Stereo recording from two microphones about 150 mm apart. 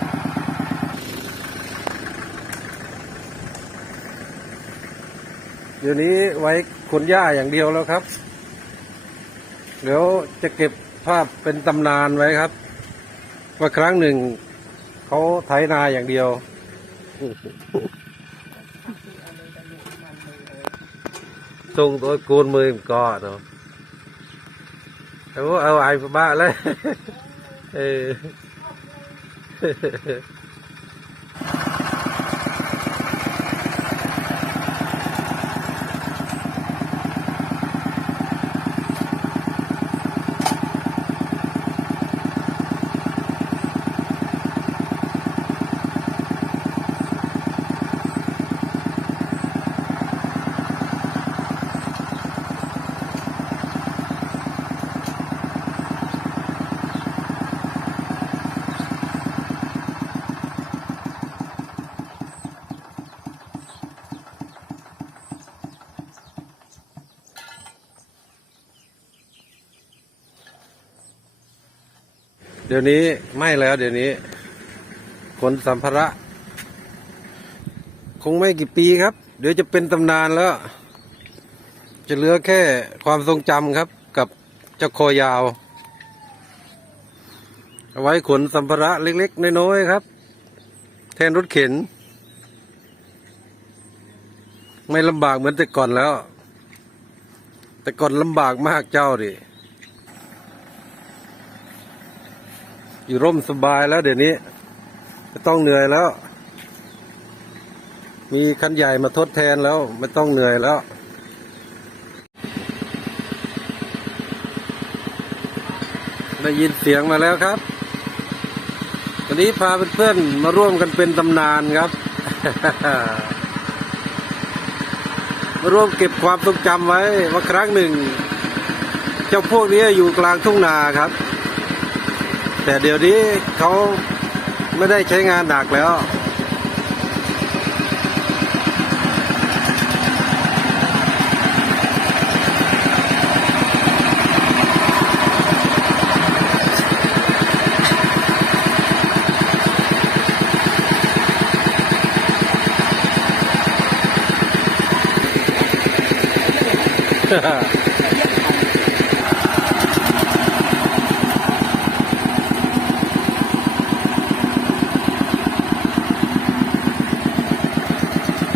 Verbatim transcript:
เดี๋ยวนี้ไว้ขนหญ้าอย่างเดียวแล้วครับเดี๋ยวจะเก็บภาพเป็นตำนานไว้ครับว่าครั้งหนึ่งเขาไถนาอย่างเดียวตรงตัวโกนมือมันก่อเนาะเอาเอาไอ้บ้าเลยเออเดี๋ยวนี้ไม่แล้วเดี๋ยวนี้ขนสัมภาระคงไม่กี่ปีครับเดี๋ยวจะเป็นตำนานแล้วจะเหลือแค่ความทรงจำครับกับเจ้าคอยาวเอาไว้ขนสัมภาระเล็กๆน้อยๆครับแทนรถเข็นไม่ลำบากเหมือนแต่ก่อนแล้วแต่ก่อนลำบากมากเจ้าดิอยู่ร่มสบายแล้วเดี๋ยวนี้ไม่ต้องเหนื่อยแล้วมีคันใหญ่มาทดแทนแล้วไม่ต้องเหนื่อยแล้วได้ยินเสียงมาแล้วครับวันนี้พาเพื่อนๆมาร่วมกันเป็นตำนานครับ มาร่วมเก็บความทรงจำไว้ว่าครั้งหนึ่งเจ้าพวกนี้อยู่กลางทุ่งนาครับแต่เดี๋ยวนี้เขาไม่ได้ใช้งานหนักแล้ว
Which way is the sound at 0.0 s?
Centre (ahead or behind).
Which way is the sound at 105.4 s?
20° left (ahead or behind).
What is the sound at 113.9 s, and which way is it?
Vehicle, centre (ahead or behind).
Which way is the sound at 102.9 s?
Centre (ahead or behind).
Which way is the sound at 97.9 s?
Centre (ahead or behind).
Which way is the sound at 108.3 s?
30° left (ahead or behind).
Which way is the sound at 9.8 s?
10° right (ahead or behind).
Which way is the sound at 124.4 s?
5° right (ahead or behind).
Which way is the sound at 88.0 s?
Centre (ahead or behind).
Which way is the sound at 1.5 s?
30° right (ahead or behind).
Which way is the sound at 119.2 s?
Centre (ahead or behind).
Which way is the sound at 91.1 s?
Centre (ahead or behind).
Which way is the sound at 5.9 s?
15° right (ahead or behind).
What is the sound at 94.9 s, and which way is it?
A man's voice, centre (ahead or behind).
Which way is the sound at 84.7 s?
5° left (ahead or behind).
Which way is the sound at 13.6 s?
Centre (ahead or behind).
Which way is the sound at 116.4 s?
5° right (ahead or behind).